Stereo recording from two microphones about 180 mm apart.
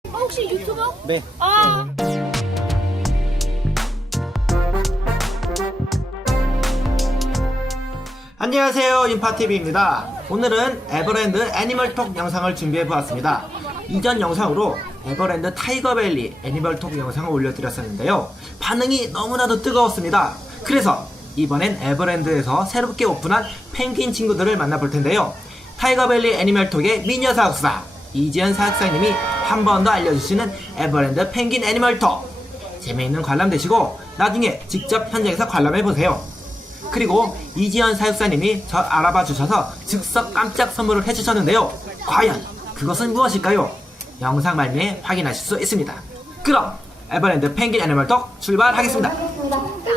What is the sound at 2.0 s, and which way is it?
Music, centre (ahead or behind).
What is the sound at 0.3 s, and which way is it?
Speech, 30° right (ahead or behind).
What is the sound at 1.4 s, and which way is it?
Music, 40° right (ahead or behind).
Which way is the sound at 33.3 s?
Centre (ahead or behind).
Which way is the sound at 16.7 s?
Centre (ahead or behind).